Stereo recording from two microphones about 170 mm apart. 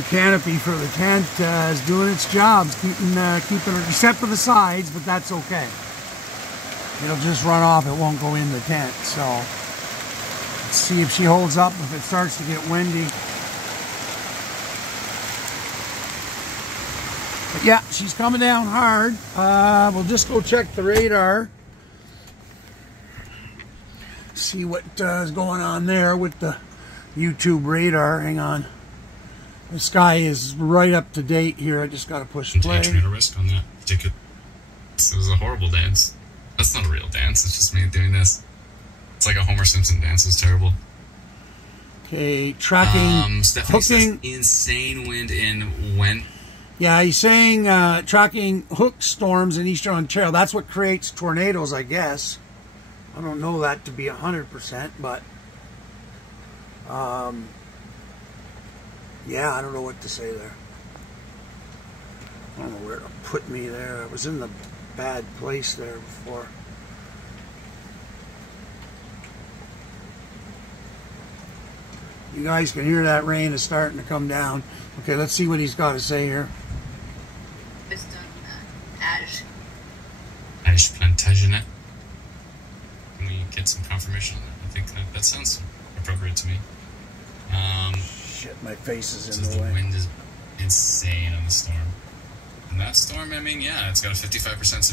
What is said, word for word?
canopy for the tent uh, is doing its job, keeping, uh, keeping it, except for the sides, but that's okay. It'll just run off, it won't go in the tent. So let's see if she holds up if it starts to get windy. But yeah, she's coming down hard. Uh, we'll just go check the radar. See what uh, is going on there with the YouTube radar. Hang on. The sky is right up to date here. I just got to push play. Taking a risk on that. Take it. It was a horrible dance. That's not a real dance. It's just me doing this. It's like a Homer Simpson dance. It's terrible. Okay, tracking. Um, Stephanie hooking. Says insane wind in when. Yeah, he's saying uh, tracking hook storms in eastern Ontario. That's what creates tornadoes, I guess. I don't know that to be a hundred percent, but um, yeah, I don't know what to say there. I don't know where to put me there. I was in the bad place there before. You guys can hear that rain is starting to come down. Okay, let's see what he's got to say here. Age. Age Plantagenet. Can we get some confirmation on that? I think that, that sounds appropriate to me. Um, Shit, my face is in the, the way. The wind is insane on the storm. And that storm, I mean, yeah, it's got a fifty-five percent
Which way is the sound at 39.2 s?
60° left (ahead or behind).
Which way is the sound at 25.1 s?
30° left (ahead or behind).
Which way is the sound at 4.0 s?
15° left (ahead or behind).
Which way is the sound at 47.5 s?
35° left (ahead or behind).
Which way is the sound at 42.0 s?
35° left (ahead or behind).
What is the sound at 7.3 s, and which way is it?
Speech, 20° left (ahead or behind).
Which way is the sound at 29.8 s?
30° left (ahead or behind).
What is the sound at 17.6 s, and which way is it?
Speech, 20° left (ahead or behind).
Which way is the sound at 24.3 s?
20° left (ahead or behind).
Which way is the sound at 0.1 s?
5° left (ahead or behind).